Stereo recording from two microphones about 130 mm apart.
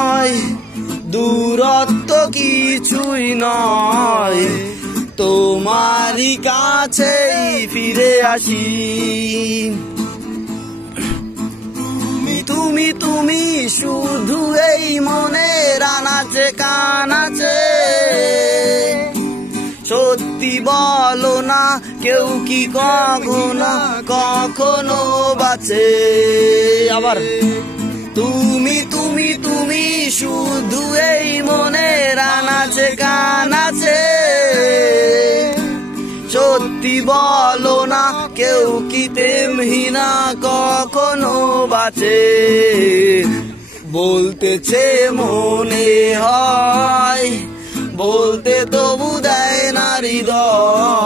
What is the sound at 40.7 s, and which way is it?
Music, 20° left (ahead or behind).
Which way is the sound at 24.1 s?
35° left (ahead or behind).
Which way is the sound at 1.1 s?
65° left (ahead or behind).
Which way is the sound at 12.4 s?
20° left (ahead or behind).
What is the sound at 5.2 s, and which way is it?
Music, 45° left (ahead or behind).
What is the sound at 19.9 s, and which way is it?
Music, 20° left (ahead or behind).